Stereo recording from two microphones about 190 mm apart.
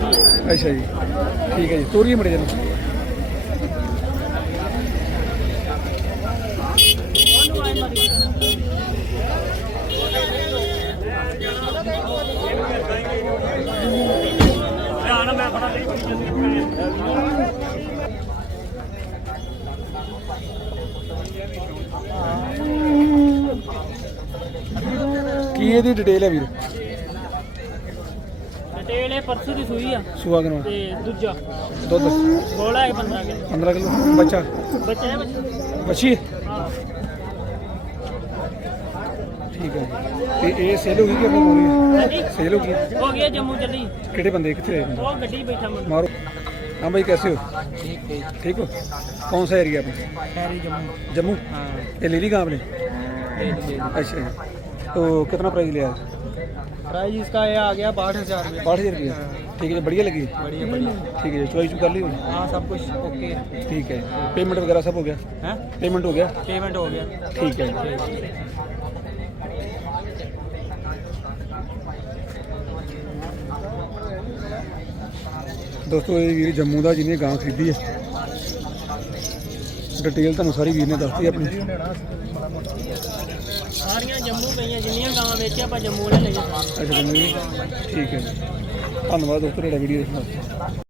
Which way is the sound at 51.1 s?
5° right (ahead or behind).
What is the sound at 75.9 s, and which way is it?
Speech, 10° right (ahead or behind).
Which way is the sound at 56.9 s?
30° right (ahead or behind).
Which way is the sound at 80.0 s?
Centre (ahead or behind).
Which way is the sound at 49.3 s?
5° right (ahead or behind).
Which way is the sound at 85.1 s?
25° right (ahead or behind).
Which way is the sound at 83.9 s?
50° right (ahead or behind).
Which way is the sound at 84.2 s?
35° right (ahead or behind).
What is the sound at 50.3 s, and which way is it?
Speech, 15° right (ahead or behind).